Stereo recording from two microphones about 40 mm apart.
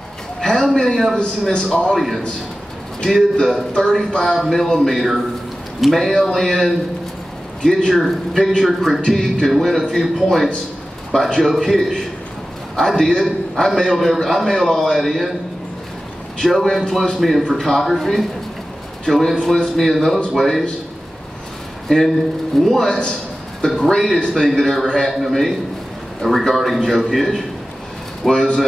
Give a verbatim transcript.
How many of us in this audience did the thirty-five millimeter mail in, get your picture critiqued and win a few points by Joe Kish? I did. I mailed every, I mailed all that in. Joe influenced me in photography. Joe influenced me in those ways. And once, the greatest thing that ever happened to me uh, regarding Joe Kish was uh,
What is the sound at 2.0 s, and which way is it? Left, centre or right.
Speech, centre.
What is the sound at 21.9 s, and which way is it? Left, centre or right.
Speech, centre.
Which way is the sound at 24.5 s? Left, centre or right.
Centre.